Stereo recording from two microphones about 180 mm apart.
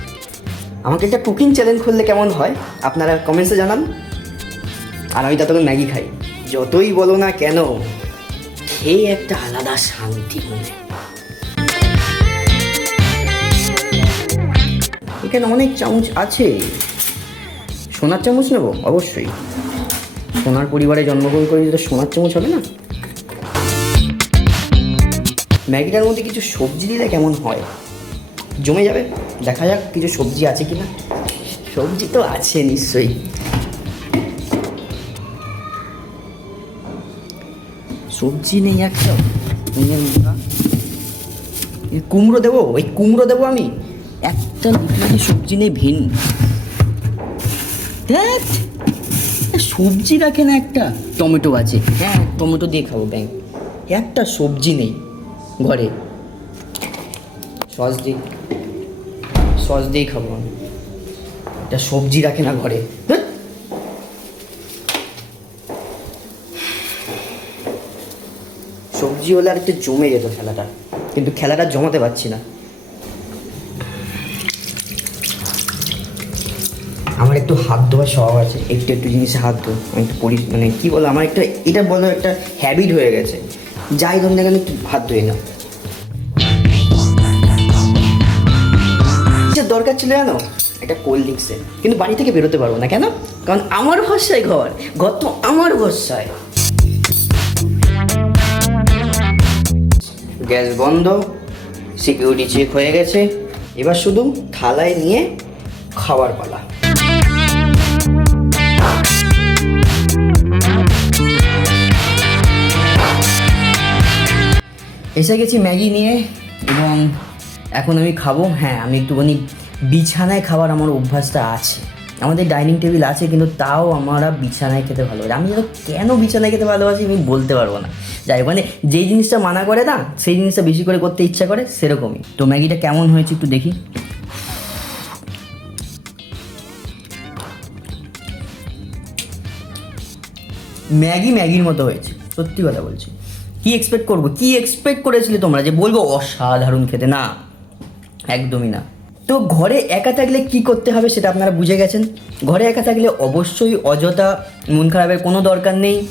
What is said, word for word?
আমাকে একটা cooking challenge খুললে কেমন হয় আপনারা কমেন্টসে জানান। আর আমি ততক্ষণ ম্যাগি খাই, যতই বলো না কেন খেয়ে একটা আলাদা শান্তি মনে। এখানে অনেক চামচ আছে, সোনার চামচ নেব অবশ্যই, সোনার পরিবারে জন্মগ্রহণ করে যেটা সোনার চামচ হবে না। ম্যাগিটার মধ্যে কিছু সবজি দিলে কেমন হয়, জমে যাবে। দেখা যাক কিছু সবজি আছে কি না। সবজি তো আছে নিশ্চয়ই। সবজি নেই একটা, কুমড়ো দেবো, ওই কুমড়ো দেবো আমি একটা। লিটারি সবজি নেই, ভিন দেখ সবজি রাখে না একটা। টমেটো আছে, হ্যাঁ টমেটো দিয়ে খাবো ব্যাং। একটা সবজি নেই ঘরে, সস দিই, সস দিয়েই খাবো আমি। একটা সবজি রাখে না ঘরে। সবজি হলে আর একটু জমে যেত খেলাটা, কিন্তু খেলাটা জমাতে পারছি না। আমার একটু হাত ধোয়ার স্বভাব আছে, একটু একটু জিনিসে হাত ধো, আমি একটু পরি মানে কী বলো, আমার একটা এটা বলো একটা হ্যাবিট হয়ে গেছে। যাই ধরুন না কেন একটু হাত ধুয়ে না। দরকার ছিল জানো একটা কোল্ড ড্রিঙ্কসের, কিন্তু বাড়ি থেকে বেরোতে পারবো না। কেন? কারণ আমার ভরসায় ঘর, ঘর তো আমার ভরসায়। গ্যাস বন্ধ, সিকিউরিটি চেক হয়ে গেছে, এবার শুধু থালায় নিয়ে খাবার পালা। এসে গেছি ম্যাগি নিয়ে এবং এখন আমি খাবো। হ্যাঁ আমি একটুখানি বিছানায় খাবার আমার অভ্যাসটা আছে, আমাদের ডাইনিং টেবিল আছে, কিন্তু তাও আমরা বিছানায় খেতে ভালোবাসি। আমি যেন কেন বিছানায় খেতে ভালোবাসি আমি বলতে পারবো না। যাই মানে যেই জিনিসটা মানা করে না সেই জিনিসটা বেশি করে করতে ইচ্ছা করে, সেরকমই। তো ম্যাগিটা কেমন হয়েছে একটু দেখি। ম্যাগি ম্যাগির মতো হয়েছে, সত্যি কথা বলছি। কি এক্সপেক্ট করবো, কি এক্সপেক্ট করেছিলে তোমরা যে বলবো অসাধারণ খেতে? না, একদমই না। তো ঘরে একা থাকলে কি করতে হবে সেটা আপনারা বুঝে গেছেন। ঘরে একা থাকলে অবশ্যই অযথা মন খারাপের কোনো দরকার নেই।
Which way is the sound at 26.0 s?
Centre (ahead or behind).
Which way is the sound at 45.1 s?
25° left (ahead or behind).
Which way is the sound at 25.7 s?
10° left (ahead or behind).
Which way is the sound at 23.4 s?
Centre (ahead or behind).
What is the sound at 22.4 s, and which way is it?
Speech, centre (ahead or behind).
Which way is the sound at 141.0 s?
15° left (ahead or behind).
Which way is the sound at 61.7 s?
10° left (ahead or behind).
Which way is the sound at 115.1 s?
15° left (ahead or behind).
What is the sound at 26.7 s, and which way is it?
Speech, 10° left (ahead or behind).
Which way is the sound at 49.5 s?
35° left (ahead or behind).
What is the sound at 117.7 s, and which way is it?
Speech, 10° left (ahead or behind).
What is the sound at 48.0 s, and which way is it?
A woman's voice, 35° left (ahead or behind).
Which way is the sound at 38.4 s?
15° left (ahead or behind).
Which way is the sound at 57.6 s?
30° left (ahead or behind).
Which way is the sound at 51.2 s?
25° left (ahead or behind).